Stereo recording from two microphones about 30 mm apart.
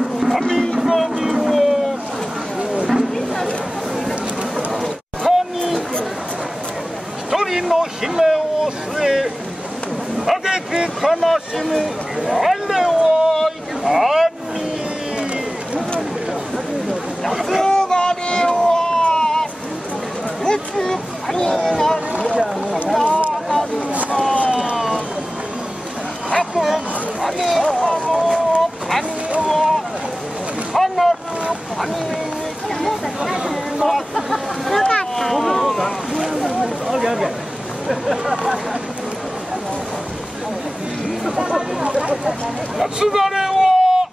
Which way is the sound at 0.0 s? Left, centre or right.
Centre.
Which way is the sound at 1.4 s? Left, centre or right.
Centre.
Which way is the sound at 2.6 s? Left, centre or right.
Right.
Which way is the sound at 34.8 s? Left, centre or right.
Left.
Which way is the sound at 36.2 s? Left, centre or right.
Centre.